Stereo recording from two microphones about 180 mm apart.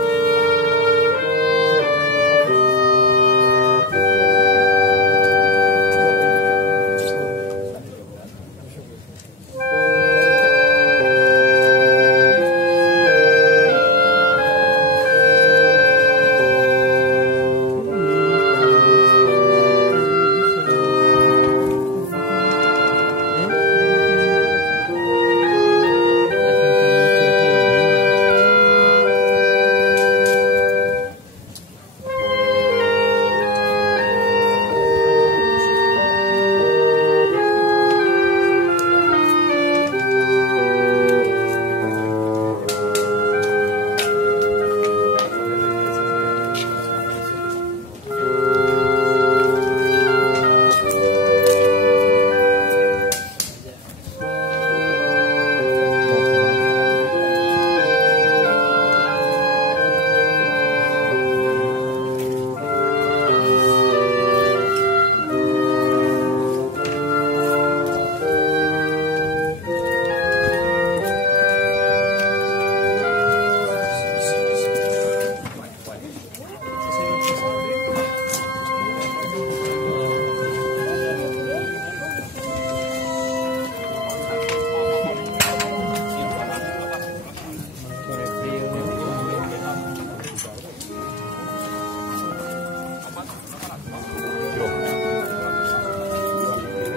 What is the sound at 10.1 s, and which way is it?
Music, 55° right (ahead or behind).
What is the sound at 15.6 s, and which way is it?
Music, 50° right (ahead or behind).